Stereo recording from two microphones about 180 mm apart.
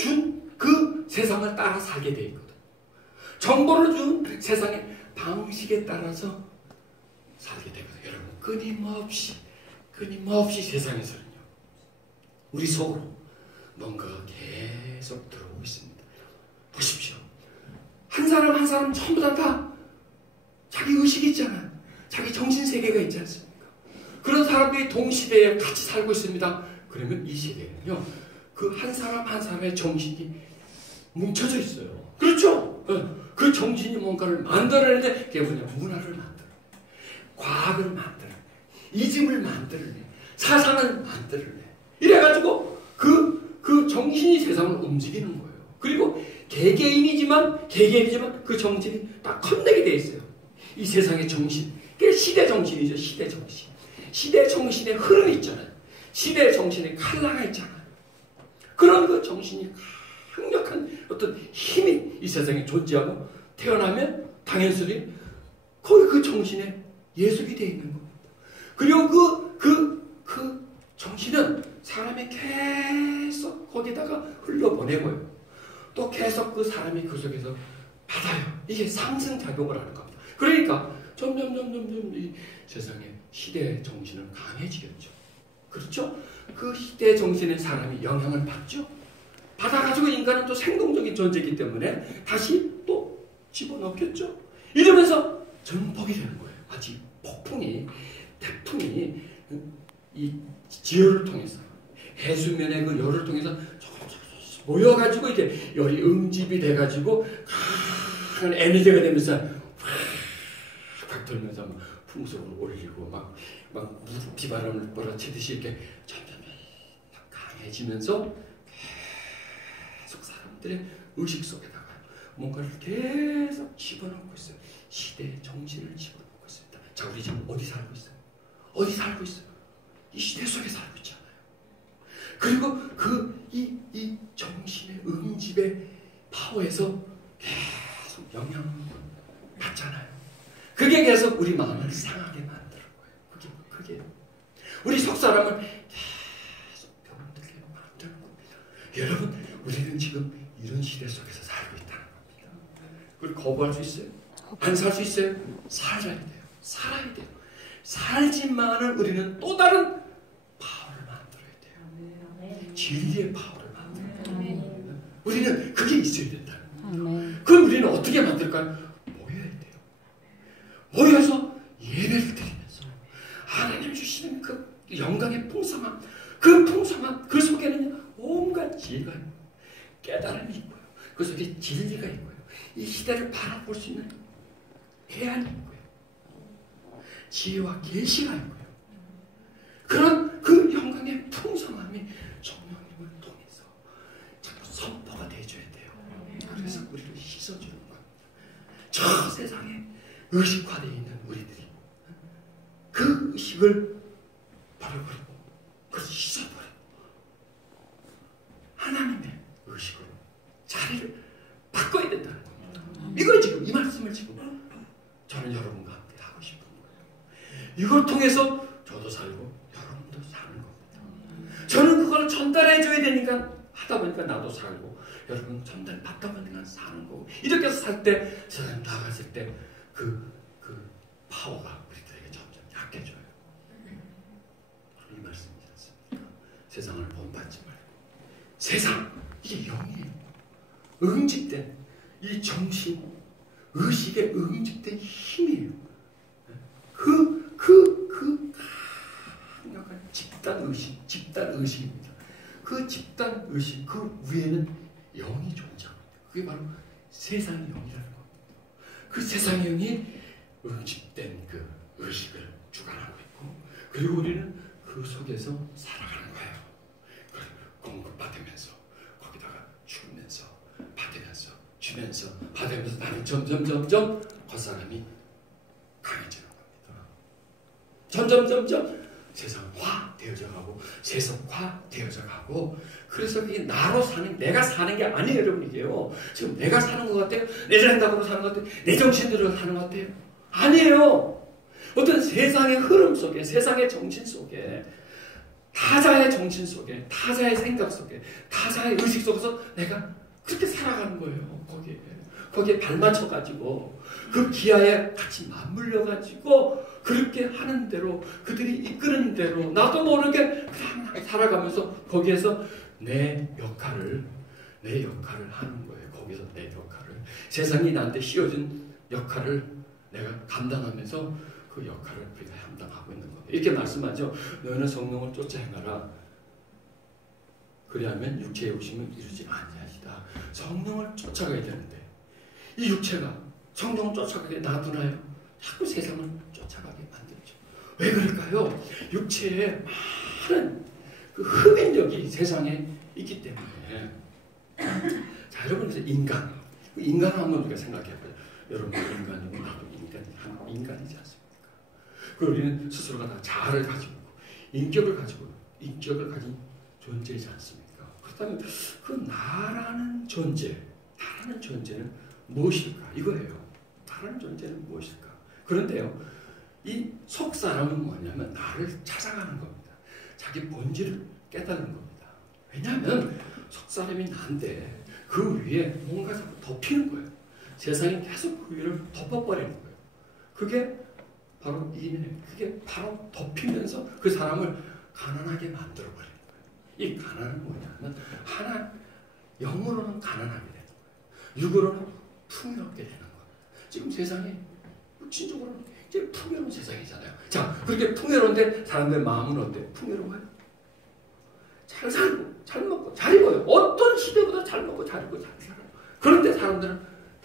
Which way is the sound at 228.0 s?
40° right (ahead or behind).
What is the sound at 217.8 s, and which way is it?
A man's voice, 45° right (ahead or behind).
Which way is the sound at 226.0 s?
40° right (ahead or behind).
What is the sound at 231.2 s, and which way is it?
Beatboxing, 40° right (ahead or behind).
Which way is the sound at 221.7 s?
40° right (ahead or behind).